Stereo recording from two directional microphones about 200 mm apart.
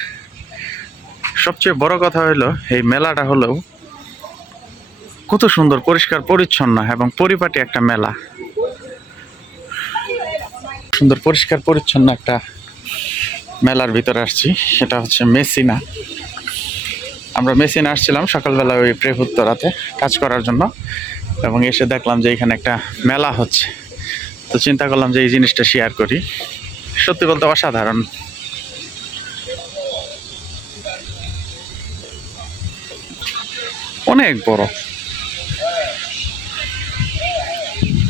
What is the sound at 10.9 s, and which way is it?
Speech, 20° left (ahead or behind).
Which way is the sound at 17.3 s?
5° left (ahead or behind).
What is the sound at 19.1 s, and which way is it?
Speech, 10° left (ahead or behind).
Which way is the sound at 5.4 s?
10° left (ahead or behind).